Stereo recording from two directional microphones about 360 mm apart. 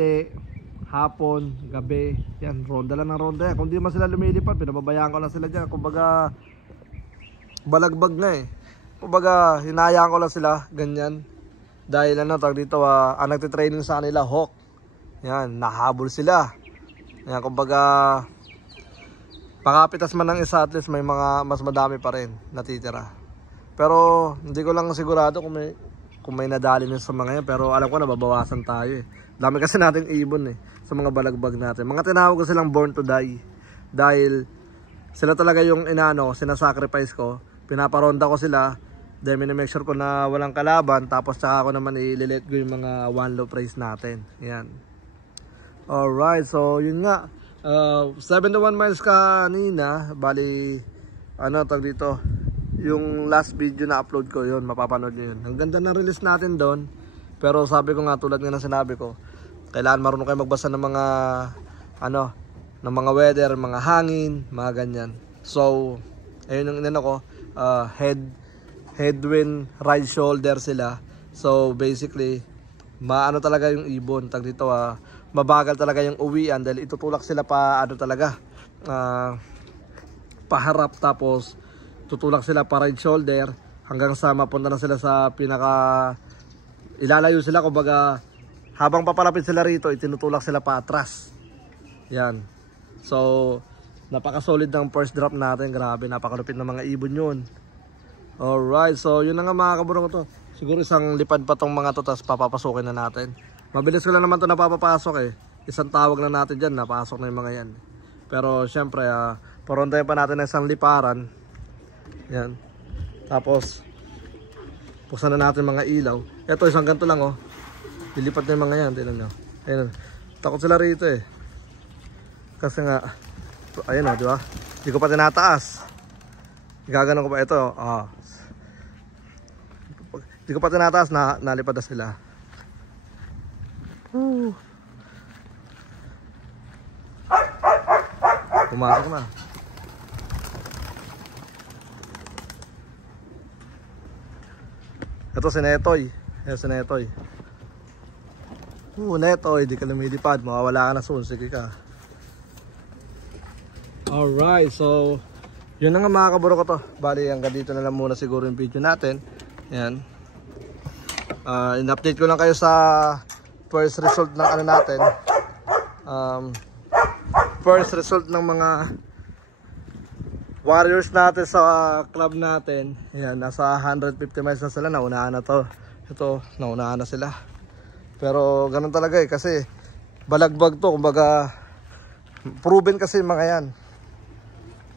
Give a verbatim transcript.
hapon, gabi, yan, ronda lang ng ronda yan. Kung di man sila lumilipad, pinababayaan ko lang sila dyan. Kumbaga balagbag na eh. Kumbaga hinayaan ko lang sila ganyan. Dahil ano, tag dito, uh, ang nagtitraining sa kanila, hawk. Yan, nahabol sila. Yan, kumbaga pakapitas man ng isa, at least may mga mas madami pa rin natitira. Pero hindi ko lang sigurado kung may, kung may nadali nyo sa mga yan. Pero alam ko na babawasan tayo eh. Dami kasi natin ibon eh sa mga balagbag natin. Mga tinawag ko silang born to die. Dahil sila talaga yung inano, sinasacrifice ko. Pinaparonda ko sila. Then minimake sure ko na walang kalaban. Tapos saka ako naman i-let go yung mga one low price natin. Yan. Alright, so yun nga. Uh, seventy-one miles kanina. Bali, ano tawag dito, yung last video na upload ko yun, mapapanood nyo yun. Ang ganda ng release natin doon. Pero sabi ko nga, tulad nga ng sinabi ko, kailangan marunong kayo magbasa ng mga ano, ng mga weather, mga hangin, mga ganyan. So, ayun yung inano ko, uh, head, headwind, right shoulder sila. So, basically, maano talaga yung ibon. Tag dito, uh, mabagal talaga yung uwian dahil itutulak sila pa, ano talaga, uh, paharap, tapos tutulak sila pa right shoulder hanggang sa mapunta na sila sa pinaka, ilalayo sila, kumbaga habang papalapit sila rito, itinutulak sila pa atras. Yan. So, napaka-solid ng first drop natin. Grabe, napakalupit ng mga ibon yun. Alright, so yun na nga mga kaburong ko to. Siguro isang lipad pa tong mga to, tapos papapasukin na natin. Mabilis ko lang naman to napapapasok eh. Isang tawag na natin dyan, napasok na yung mga yan. Pero syempre, uh, parondayan pa natin ng isang liparan. Yan. Tapos, buksan na natin mga ilaw. Ito, isang ganito lang oh. Lilipat na yung mga yan, tingnan nyo. Ayun, takot sila rito eh. Kasi nga, ayun o, di ba? Hindi ko pa tinataas. Gaganon ko pa ito. Ah. Hindi ko pa tinataas, na, nalipad na sila. Woo. Pumasok na. Ito si Netoy. Ito si Netoy. Oo, Netoy, di ka lumilipad. Mawawala ka na soon. Sige ka. Alright, so yun na nga mga kaburo ko to. Bali, hanggang dito na lang muna siguro yung video natin. Yan. Uh, in-update ko lang kayo sa first result ng ano natin. Um, first result ng mga warriors natin sa club natin. Yan, nasa one fifty miles na sila. Naunahan na to. Ito, naunahan na sila. Pero ganun talaga eh, kasi balagbag to. Kumbaga, proven kasi mga yan.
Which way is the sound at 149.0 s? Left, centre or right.
Centre.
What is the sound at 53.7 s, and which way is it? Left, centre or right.
Speech, centre.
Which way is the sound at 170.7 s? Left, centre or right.
Centre.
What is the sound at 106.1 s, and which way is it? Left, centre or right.
Speech, centre.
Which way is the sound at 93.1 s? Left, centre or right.
Centre.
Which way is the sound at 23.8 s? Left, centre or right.
Centre.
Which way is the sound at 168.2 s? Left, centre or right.
Centre.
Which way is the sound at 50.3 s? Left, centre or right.
Right.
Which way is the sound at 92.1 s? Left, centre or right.
Centre.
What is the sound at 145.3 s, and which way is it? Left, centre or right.
Speech, centre.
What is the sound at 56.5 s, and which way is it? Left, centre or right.
A man's voice, centre.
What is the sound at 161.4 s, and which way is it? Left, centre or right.
Speech, centre.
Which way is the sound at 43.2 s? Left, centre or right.
Centre.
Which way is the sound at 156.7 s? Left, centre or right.
Centre.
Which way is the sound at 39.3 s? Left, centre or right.
Centre.